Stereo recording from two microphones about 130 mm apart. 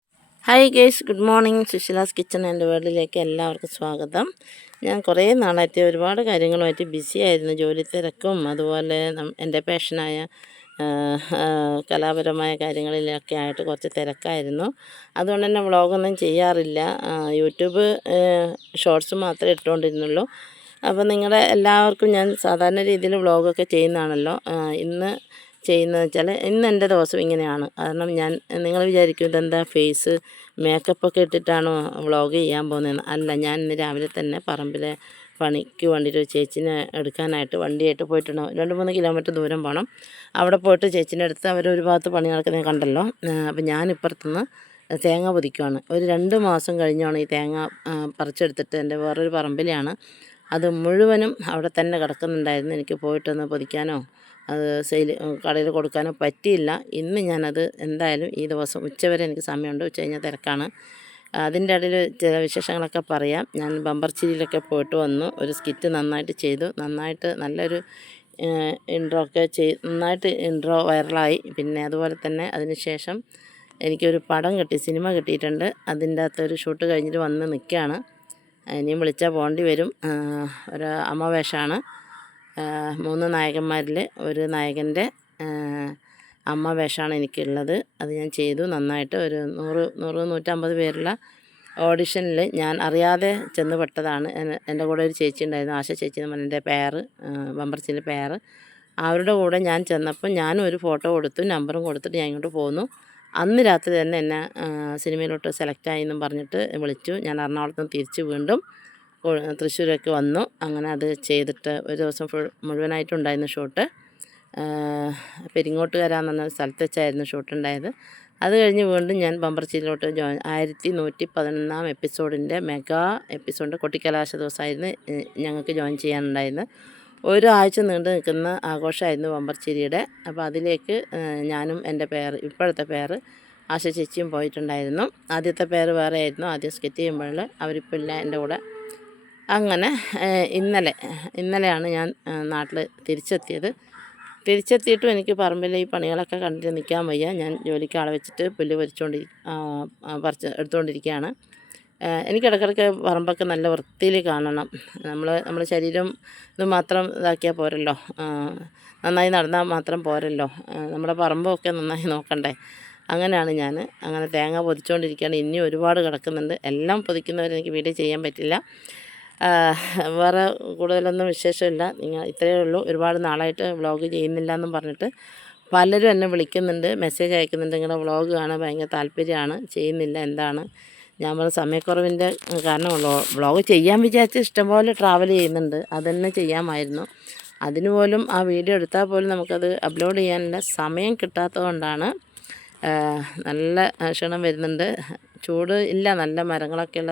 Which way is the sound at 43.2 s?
Centre (ahead or behind).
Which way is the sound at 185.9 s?
30° left (ahead or behind).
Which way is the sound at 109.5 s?
Centre (ahead or behind).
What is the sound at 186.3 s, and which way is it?
Speech, 15° left (ahead or behind).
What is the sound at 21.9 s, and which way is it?
Speech, 10° left (ahead or behind).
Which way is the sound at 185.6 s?
15° left (ahead or behind).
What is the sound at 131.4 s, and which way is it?
Speech, centre (ahead or behind).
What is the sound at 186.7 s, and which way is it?
Speech, centre (ahead or behind).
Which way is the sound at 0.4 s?
5° left (ahead or behind).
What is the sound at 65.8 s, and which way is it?
Speech, centre (ahead or behind).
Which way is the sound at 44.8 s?
10° left (ahead or behind).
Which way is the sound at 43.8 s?
5° left (ahead or behind).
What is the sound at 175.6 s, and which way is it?
Speech, 10° left (ahead or behind).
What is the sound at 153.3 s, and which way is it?
Speech, centre (ahead or behind).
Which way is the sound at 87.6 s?
5° left (ahead or behind).